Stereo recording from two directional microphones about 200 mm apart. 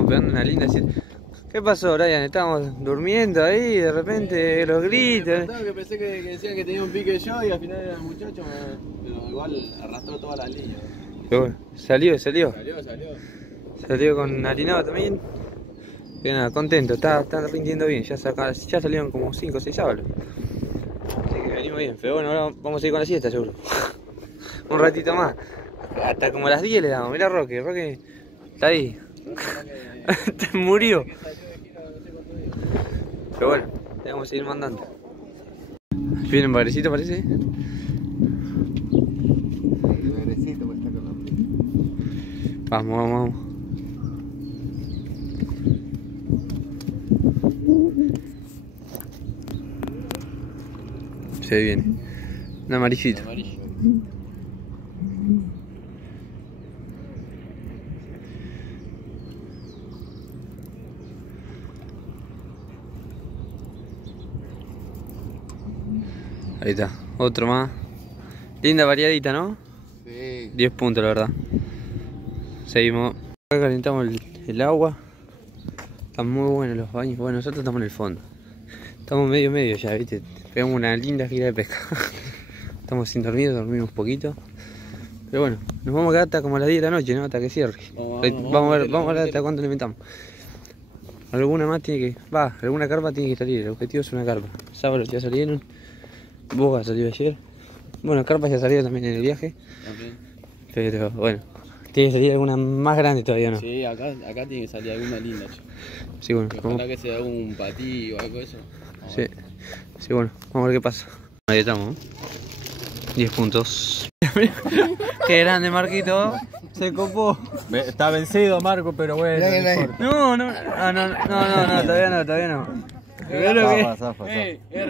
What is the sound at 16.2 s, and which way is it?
Speech, 30° left (ahead or behind).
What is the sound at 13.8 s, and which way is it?
Speech, 10° left (ahead or behind).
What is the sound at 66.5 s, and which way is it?
Speech, 15° left (ahead or behind).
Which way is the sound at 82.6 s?
15° left (ahead or behind).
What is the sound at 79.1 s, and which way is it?
Speech, 25° left (ahead or behind).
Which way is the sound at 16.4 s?
20° left (ahead or behind).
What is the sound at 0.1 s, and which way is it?
Speech, 15° left (ahead or behind).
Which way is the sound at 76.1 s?
10° left (ahead or behind).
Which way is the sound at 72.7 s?
5° left (ahead or behind).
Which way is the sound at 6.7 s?
35° left (ahead or behind).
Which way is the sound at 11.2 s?
Centre (ahead or behind).